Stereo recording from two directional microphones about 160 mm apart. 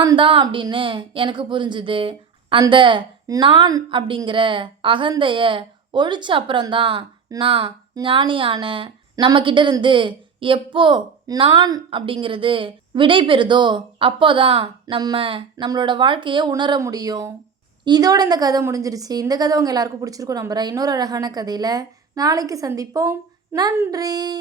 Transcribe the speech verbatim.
நான் தான் அப்படின்னு எனக்கு புரிஞ்சுது. அந்த நான் அப்படிங்கிற அகந்தைய ஒழிச்ச அப்புறம்தான் நான் ஞானியான. நம்மக்கிட்ட இருந்து எப்போ நான் அப்படிங்கிறது விடை பெறுதோ அப்போதான் நம்ம நம்மளோட வாழ்க்கையை உணர முடியும். இதோட இந்த கதை முடிஞ்சிருச்சு. இந்த கதை உங்கள் எல்லாருக்கும் பிடிச்சிருக்கும் நம்புகிறேன். இன்னொரு அழகான கதையில் நாளைக்கு சந்திப்போம். நன்றி.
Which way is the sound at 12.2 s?
30° right (ahead or behind).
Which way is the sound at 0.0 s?
30° right (ahead or behind).